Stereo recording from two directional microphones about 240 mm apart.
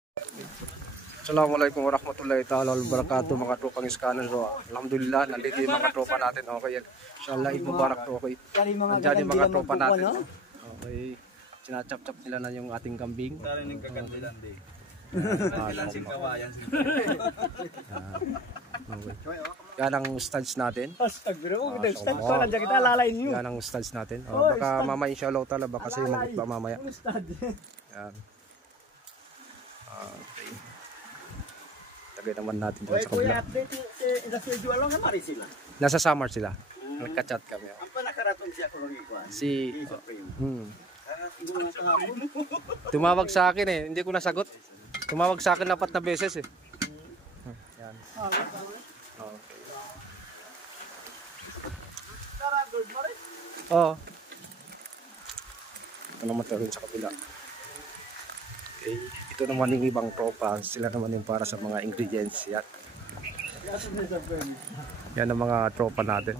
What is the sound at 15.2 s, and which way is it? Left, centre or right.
Speech, centre.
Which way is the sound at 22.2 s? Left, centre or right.
Centre.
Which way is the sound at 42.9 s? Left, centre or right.
Centre.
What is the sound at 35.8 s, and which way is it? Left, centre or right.
Speech, centre.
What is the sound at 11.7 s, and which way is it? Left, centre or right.
Speech, centre.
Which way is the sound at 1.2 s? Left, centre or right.
Centre.